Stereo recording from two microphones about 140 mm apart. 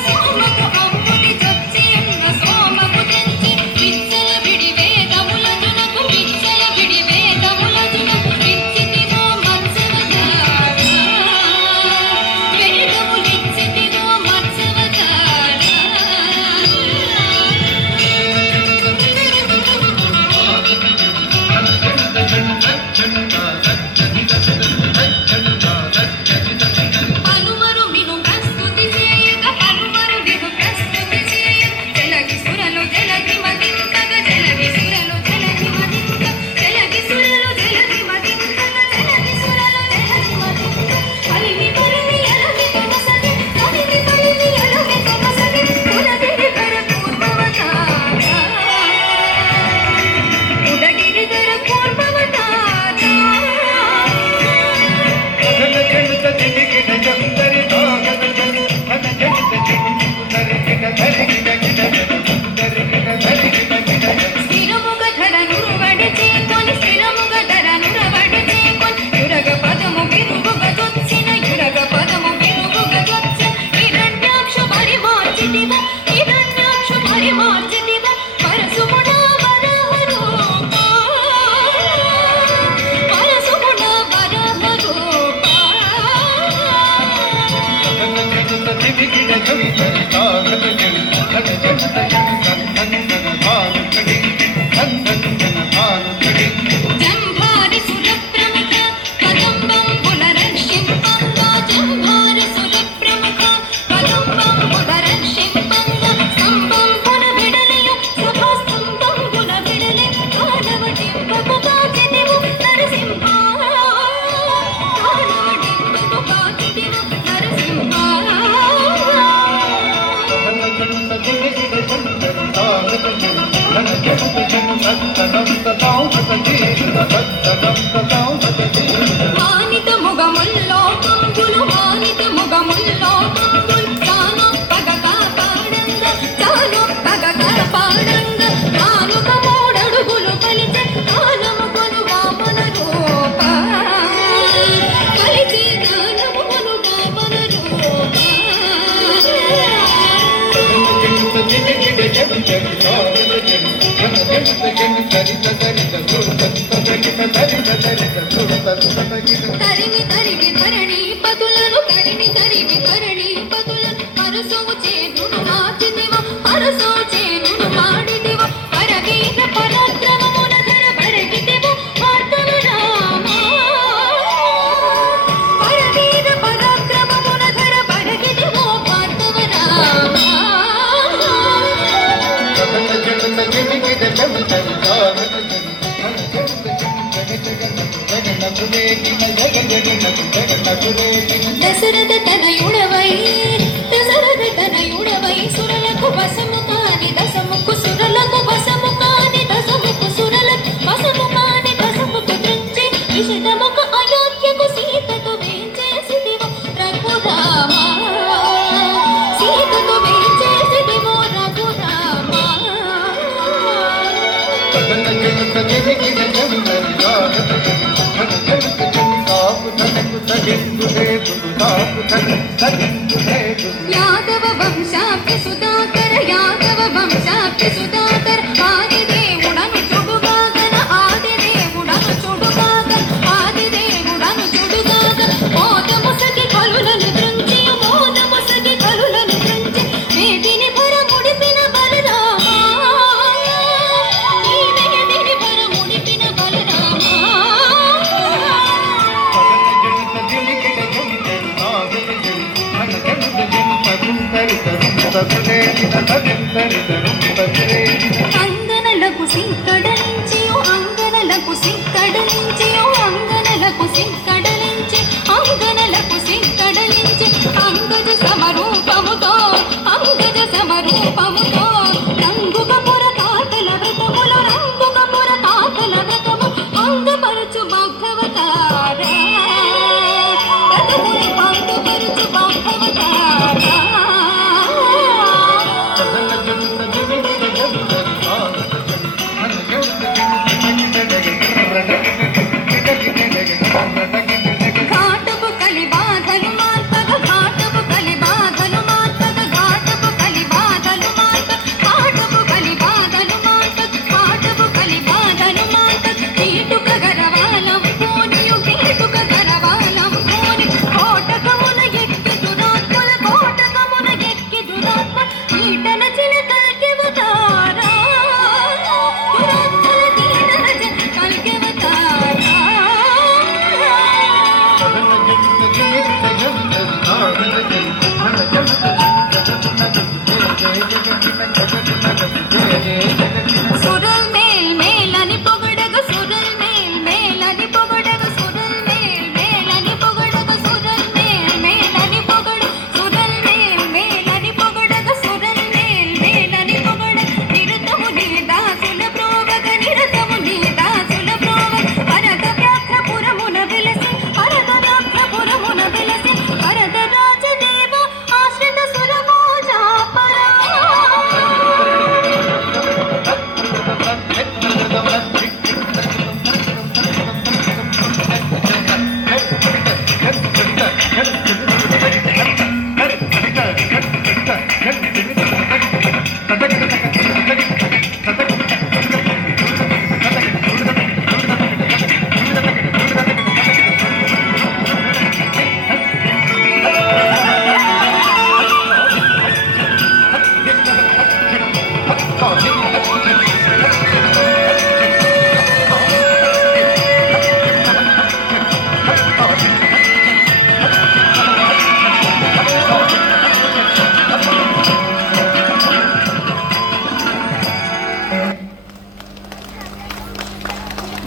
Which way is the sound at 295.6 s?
25° left (ahead or behind).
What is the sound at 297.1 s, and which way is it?
Music, 40° left (ahead or behind).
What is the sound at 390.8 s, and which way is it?
Music, 40° left (ahead or behind).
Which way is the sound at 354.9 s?
35° left (ahead or behind).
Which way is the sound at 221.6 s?
20° left (ahead or behind).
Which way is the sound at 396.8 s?
25° left (ahead or behind).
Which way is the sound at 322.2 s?
45° left (ahead or behind).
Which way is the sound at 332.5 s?
20° left (ahead or behind).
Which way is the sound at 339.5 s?
30° left (ahead or behind).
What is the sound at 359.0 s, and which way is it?
Music, 20° left (ahead or behind).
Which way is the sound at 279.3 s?
40° left (ahead or behind).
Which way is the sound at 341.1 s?
30° left (ahead or behind).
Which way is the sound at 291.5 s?
10° left (ahead or behind).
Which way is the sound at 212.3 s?
35° left (ahead or behind).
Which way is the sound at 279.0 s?
60° left (ahead or behind).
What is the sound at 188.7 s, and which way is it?
Music, 30° left (ahead or behind).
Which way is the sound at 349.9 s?
25° left (ahead or behind).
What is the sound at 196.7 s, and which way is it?
Music, 35° left (ahead or behind).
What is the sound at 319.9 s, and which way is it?
Music, 35° left (ahead or behind).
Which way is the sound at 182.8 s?
30° left (ahead or behind).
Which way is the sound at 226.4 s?
35° left (ahead or behind).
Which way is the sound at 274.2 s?
45° left (ahead or behind).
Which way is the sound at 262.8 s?
30° left (ahead or behind).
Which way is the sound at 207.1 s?
35° left (ahead or behind).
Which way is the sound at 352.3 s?
20° left (ahead or behind).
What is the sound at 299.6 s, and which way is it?
Music, 30° left (ahead or behind).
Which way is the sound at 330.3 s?
20° left (ahead or behind).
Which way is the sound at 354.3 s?
25° left (ahead or behind).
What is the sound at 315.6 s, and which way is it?
Music, 30° left (ahead or behind).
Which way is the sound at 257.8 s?
Centre (ahead or behind).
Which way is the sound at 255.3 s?
20° left (ahead or behind).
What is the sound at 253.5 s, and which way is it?
Music, 5° left (ahead or behind).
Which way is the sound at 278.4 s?
40° left (ahead or behind).